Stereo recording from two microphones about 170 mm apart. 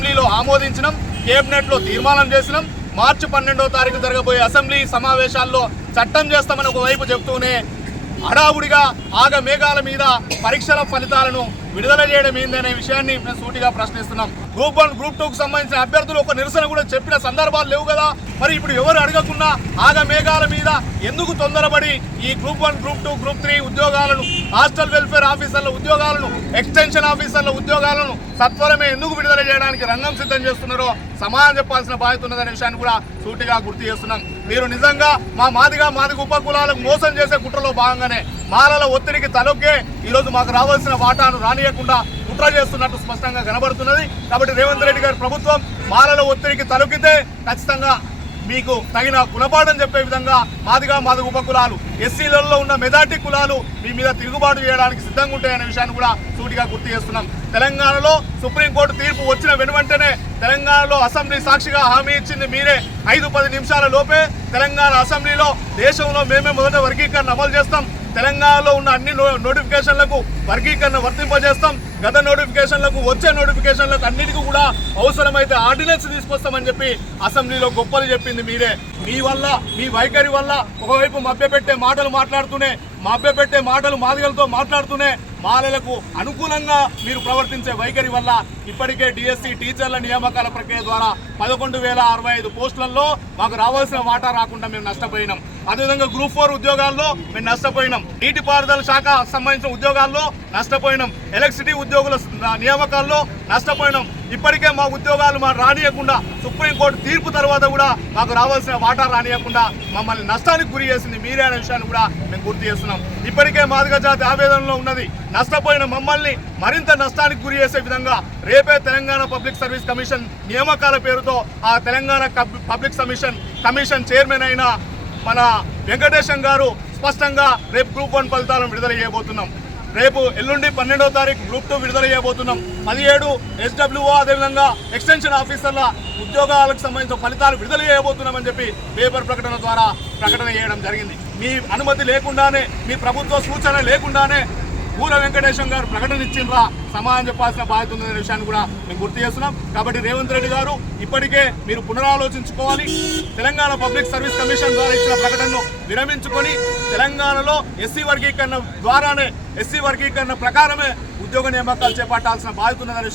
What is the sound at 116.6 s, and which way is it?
Speech, centre (ahead or behind).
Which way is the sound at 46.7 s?
15° left (ahead or behind).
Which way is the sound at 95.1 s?
40° left (ahead or behind).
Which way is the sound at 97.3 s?
Centre (ahead or behind).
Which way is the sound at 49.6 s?
15° left (ahead or behind).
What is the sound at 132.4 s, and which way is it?
Speech, centre (ahead or behind).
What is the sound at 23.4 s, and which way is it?
Speech, centre (ahead or behind).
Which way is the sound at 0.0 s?
Centre (ahead or behind).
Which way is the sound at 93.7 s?
10° left (ahead or behind).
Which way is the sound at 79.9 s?
10° left (ahead or behind).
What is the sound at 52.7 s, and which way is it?
Speech, 15° left (ahead or behind).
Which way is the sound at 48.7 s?
Centre (ahead or behind).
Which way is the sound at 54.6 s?
Centre (ahead or behind).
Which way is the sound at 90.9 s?
10° left (ahead or behind).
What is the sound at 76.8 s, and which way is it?
Speech, centre (ahead or behind).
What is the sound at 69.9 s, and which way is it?
Speech, centre (ahead or behind).